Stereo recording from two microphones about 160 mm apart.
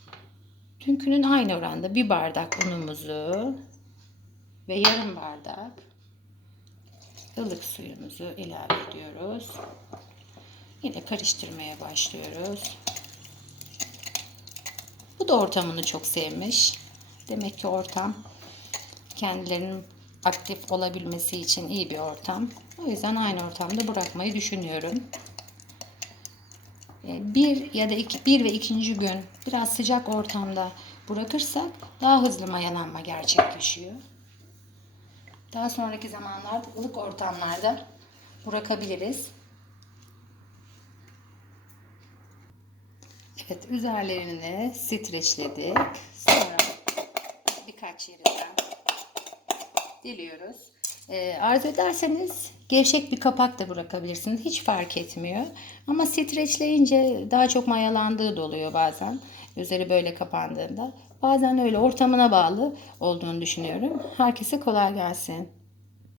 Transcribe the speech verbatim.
Dünkünün aynı oranda bir bardak unumuzu ve yarım bardak ılık suyumuzu ilave ediyoruz. Yine karıştırmaya başlıyoruz. Bu da ortamını çok sevmiş. Demek ki ortam kendilerinin aktif olabilmesi için iyi bir ortam. O yüzden aynı ortamda bırakmayı düşünüyorum. Bir ya da iki, bir ve ikinci gün biraz sıcak ortamda bırakırsak daha hızlı mayalanma gerçekleşiyor. Daha sonraki zamanlarda ılık ortamlarda bırakabiliriz. Evet, üzerlerini streçledik. Sonra birkaç yerinden diliyoruz. Ee, arzu ederseniz gevşek bir kapak da bırakabilirsiniz. Hiç fark etmiyor. Ama streçleyince daha çok mayalandığı da oluyor bazen. Üzeri böyle kapandığında. Bazen öyle ortamına bağlı olduğunu düşünüyorum. Herkese kolay gelsin.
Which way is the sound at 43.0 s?
50° left (ahead or behind).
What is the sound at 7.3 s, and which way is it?
Speech, 45° left (ahead or behind).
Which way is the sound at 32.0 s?
50° left (ahead or behind).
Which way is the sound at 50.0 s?
60° left (ahead or behind).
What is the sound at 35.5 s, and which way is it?
A woman's voice, 70° left (ahead or behind).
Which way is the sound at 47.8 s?
55° left (ahead or behind).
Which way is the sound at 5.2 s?
50° left (ahead or behind).